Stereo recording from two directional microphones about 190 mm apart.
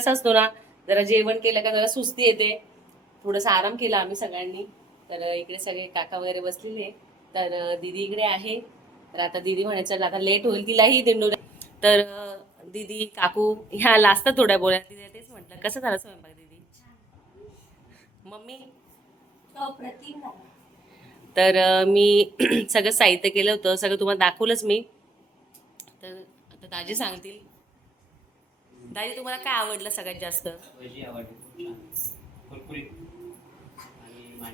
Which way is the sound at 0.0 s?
10° right (ahead or behind).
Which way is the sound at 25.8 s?
10° left (ahead or behind).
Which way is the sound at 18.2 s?
5° left (ahead or behind).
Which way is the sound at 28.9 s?
10° left (ahead or behind).